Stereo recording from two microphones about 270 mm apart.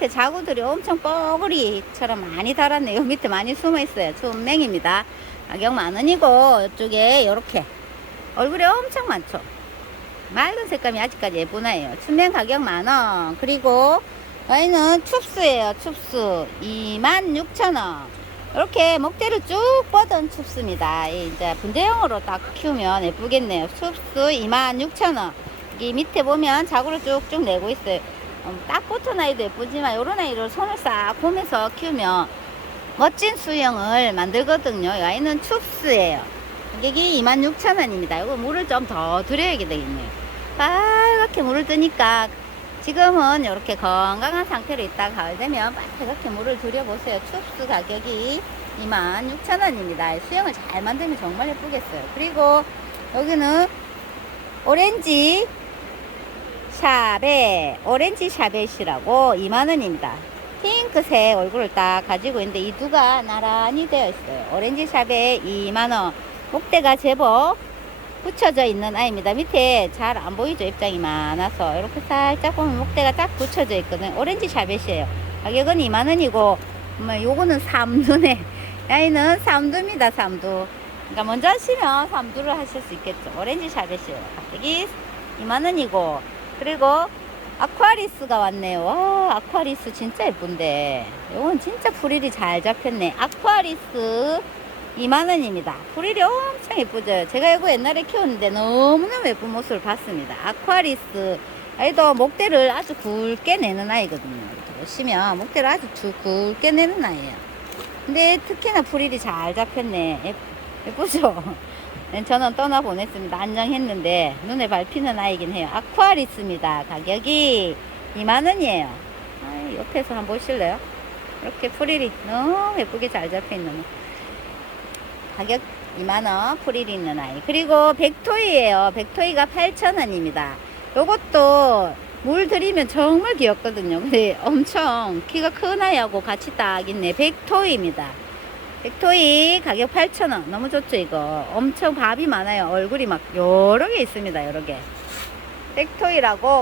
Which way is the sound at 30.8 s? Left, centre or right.
Centre.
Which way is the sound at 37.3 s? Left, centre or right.
Centre.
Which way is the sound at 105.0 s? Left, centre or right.
Centre.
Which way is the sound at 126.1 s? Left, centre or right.
Centre.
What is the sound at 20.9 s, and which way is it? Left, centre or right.
Speech, centre.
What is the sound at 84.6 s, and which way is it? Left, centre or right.
Speech, centre.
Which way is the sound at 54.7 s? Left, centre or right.
Centre.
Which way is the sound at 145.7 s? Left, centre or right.
Centre.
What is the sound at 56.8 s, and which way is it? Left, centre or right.
Speech, centre.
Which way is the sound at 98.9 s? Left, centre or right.
Centre.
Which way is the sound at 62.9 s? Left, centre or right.
Centre.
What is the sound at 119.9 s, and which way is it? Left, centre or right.
Speech, centre.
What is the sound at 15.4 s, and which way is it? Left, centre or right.
Speech, centre.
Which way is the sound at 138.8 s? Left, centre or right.
Centre.